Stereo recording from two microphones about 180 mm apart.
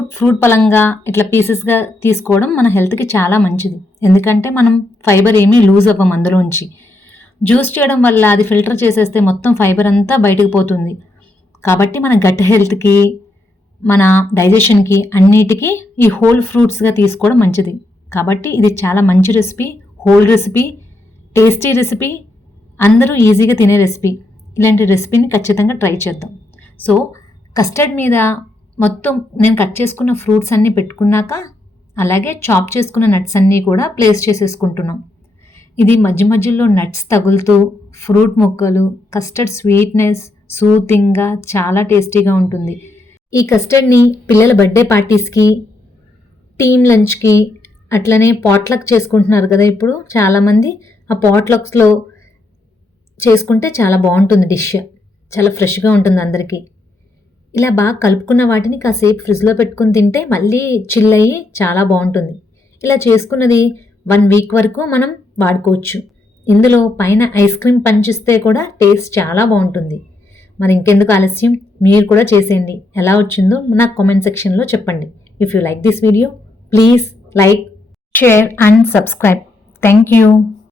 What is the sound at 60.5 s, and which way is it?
A woman's voice, 15° left (ahead or behind).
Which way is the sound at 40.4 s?
15° left (ahead or behind).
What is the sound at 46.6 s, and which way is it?
A woman's voice, 15° left (ahead or behind).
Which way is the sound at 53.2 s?
15° left (ahead or behind).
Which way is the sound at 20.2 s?
15° left (ahead or behind).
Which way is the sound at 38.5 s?
15° left (ahead or behind).